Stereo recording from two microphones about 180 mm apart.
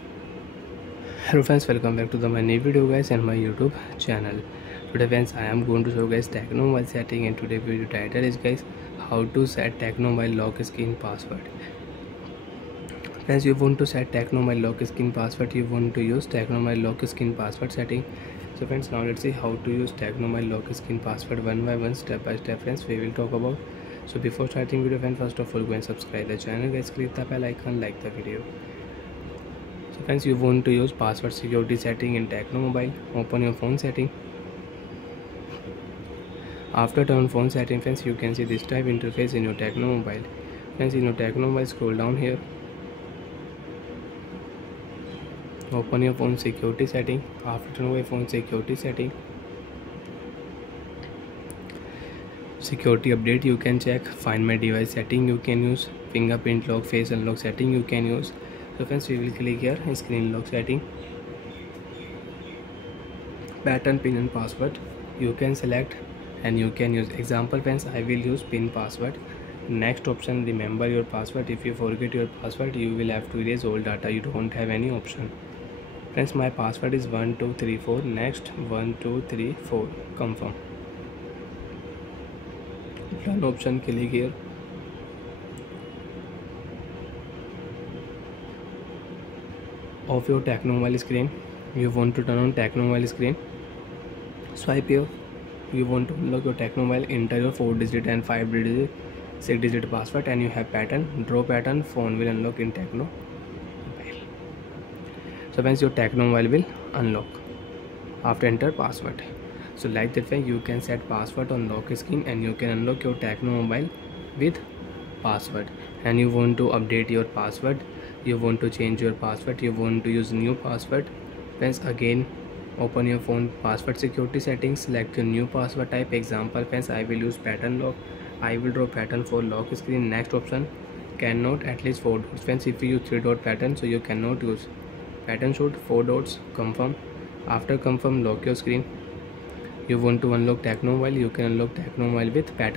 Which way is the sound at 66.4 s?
65° left (ahead or behind).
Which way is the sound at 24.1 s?
55° left (ahead or behind).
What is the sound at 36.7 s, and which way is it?
Speech, 60° left (ahead or behind).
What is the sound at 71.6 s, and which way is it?
Speech, 45° left (ahead or behind).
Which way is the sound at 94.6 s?
50° left (ahead or behind).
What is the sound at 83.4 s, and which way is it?
Speech, 45° left (ahead or behind).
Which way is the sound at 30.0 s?
55° left (ahead or behind).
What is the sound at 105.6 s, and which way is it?
Speech, 55° left (ahead or behind).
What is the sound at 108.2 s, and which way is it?
Speech, 55° left (ahead or behind).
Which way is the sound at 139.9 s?
60° left (ahead or behind).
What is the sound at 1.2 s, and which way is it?
Speech, 50° left (ahead or behind).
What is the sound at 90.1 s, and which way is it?
Speech, 45° left (ahead or behind).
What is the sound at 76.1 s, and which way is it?
Speech, 45° left (ahead or behind).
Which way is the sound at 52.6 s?
50° left (ahead or behind).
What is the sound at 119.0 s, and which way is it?
Speech, 60° left (ahead or behind).